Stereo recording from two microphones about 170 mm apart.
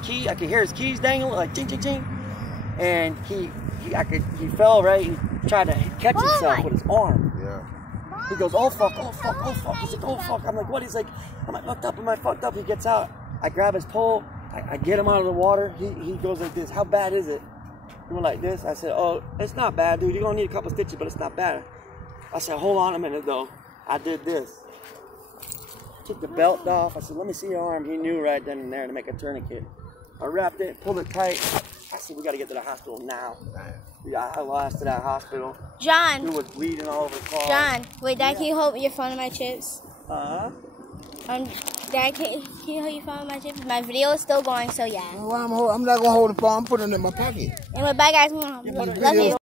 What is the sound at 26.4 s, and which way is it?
Speech, 60° right (ahead or behind).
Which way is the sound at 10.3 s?
35° right (ahead or behind).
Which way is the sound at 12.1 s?
15° right (ahead or behind).